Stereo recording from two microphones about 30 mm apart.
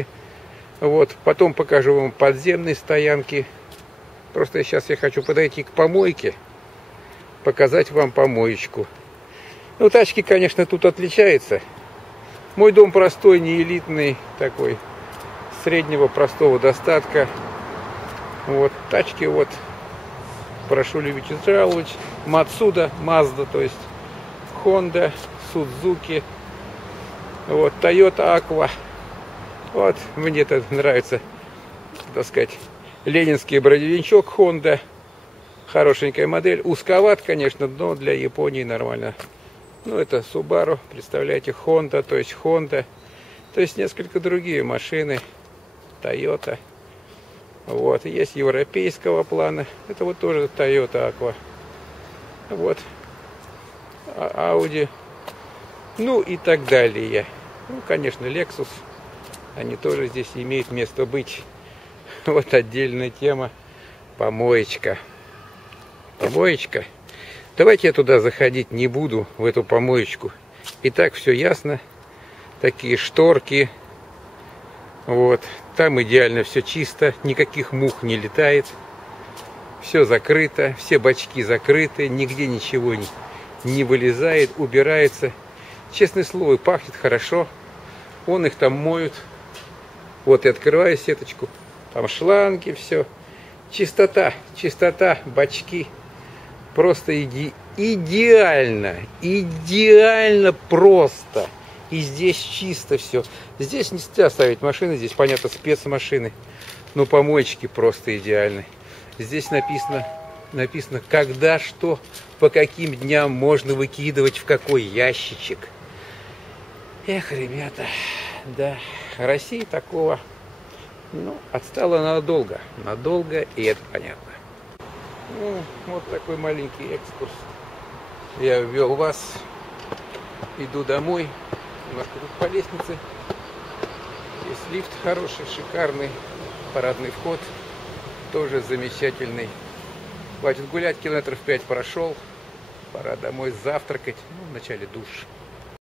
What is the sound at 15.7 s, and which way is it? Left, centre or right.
Speech, centre.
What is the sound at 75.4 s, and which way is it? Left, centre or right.
Speech, right.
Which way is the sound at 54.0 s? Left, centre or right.
Centre.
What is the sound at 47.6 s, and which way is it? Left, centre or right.
Speech, centre.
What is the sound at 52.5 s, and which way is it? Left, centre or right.
Speech, centre.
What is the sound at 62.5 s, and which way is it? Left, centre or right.
Speech, centre.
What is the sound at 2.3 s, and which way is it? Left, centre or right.
Speech, right.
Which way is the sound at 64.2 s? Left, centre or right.
Centre.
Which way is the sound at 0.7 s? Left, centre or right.
Centre.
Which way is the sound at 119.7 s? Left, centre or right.
Centre.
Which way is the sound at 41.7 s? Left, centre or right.
Centre.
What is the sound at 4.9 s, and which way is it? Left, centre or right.
Speech, centre.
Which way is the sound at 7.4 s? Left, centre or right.
Centre.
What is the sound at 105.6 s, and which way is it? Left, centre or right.
Speech, centre.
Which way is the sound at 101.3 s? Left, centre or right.
Centre.